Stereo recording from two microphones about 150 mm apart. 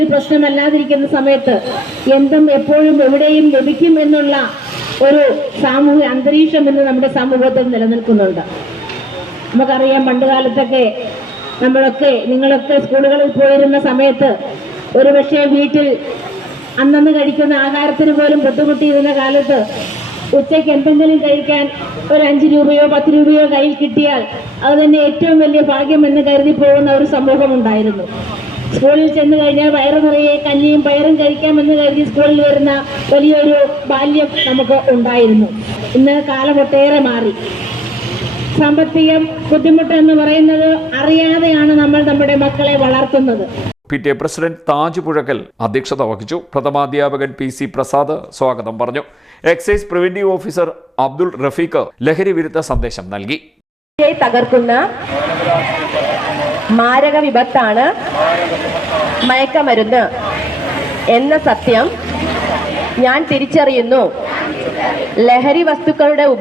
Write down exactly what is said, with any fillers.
പ്രശ്നമല്ലാതിരിക്കുന്ന സമയത്ത് എന്തും എപ്പോഴും എവിടെയും ലഭിക്കും എന്നുള്ള ഒരു സാമൂഹ്യ അന്തരീക്ഷം ഇന്ന് നമ്മുടെ സമൂഹത്തിൽ നിലനിൽക്കുന്നുണ്ട്. നമുക്കറിയാം, പണ്ടുകാലത്തൊക്കെ നമ്മളൊക്കെ നിങ്ങളൊക്കെ സ്കൂളുകളിൽ പോയിരുന്ന സമയത്ത് ഒരുപക്ഷെ വീട്ടിൽ അന്നന്ന് കഴിക്കുന്ന ആഹാരത്തിന് പോലും ബുദ്ധിമുട്ടിയിരുന്ന കാലത്ത് ഉച്ചയ്ക്ക് എന്തെങ്കിലും കഴിക്കാൻ ഒരു അഞ്ച് രൂപയോ പത്ത് രൂപയോ കയ്യിൽ കിട്ടിയാൽ അത് തന്നെ ഏറ്റവും വലിയ ഭാഗ്യം എന്ന് കരുതി പോകുന്ന ഒരു സമൂഹം ഉണ്ടായിരുന്നു. സ്കൂളിൽ ചെന്ന് കഴിഞ്ഞാൽ വയറു നിറയെ കഞ്ഞിയും പയറും കഴിക്കാമെന്ന് കരുതി സ്കൂളിൽ വരുന്ന വലിയൊരു ബാല്യം നമുക്ക് ഉണ്ടായിരുന്നു. ഇന്ന് കാലം ഒട്ടേറെ മാറി. സാമ്പത്തിക ബുദ്ധിമുട്ട് എന്ന് പറയുന്നത് അറിയാതെയാണ് നമ്മൾ നമ്മുടെ മക്കളെ വളർത്തുന്നത്. P T A president Taj Puzhakkal അധ്യക്ഷത വഹിച്ചു. പ്രഥമാധ്യാപകൻ പി സി പ്രസാദ് സ്വാഗതം പറഞ്ഞു. Excise preventive officer Abdul Rafeeq ലഹരി വിരുദ്ധ സന്ദേശം നൽകി. തകർക്കുന്ന മാരക വിപത്താണ് മയക്കമരുന്ന് എന്ന സത്യം ഞാൻ തിരിച്ചറിയുന്നു. ലഹരി വസ്തുക്കളുടെ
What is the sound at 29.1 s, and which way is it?
A man's voice, 40° right (ahead or behind).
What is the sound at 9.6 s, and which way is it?
A man's voice, 45° right (ahead or behind).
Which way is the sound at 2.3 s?
50° right (ahead or behind).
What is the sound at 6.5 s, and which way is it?
A man's voice, 45° right (ahead or behind).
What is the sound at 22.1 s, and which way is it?
A man's voice, 45° right (ahead or behind).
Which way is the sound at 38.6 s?
45° right (ahead or behind).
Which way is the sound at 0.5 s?
50° right (ahead or behind).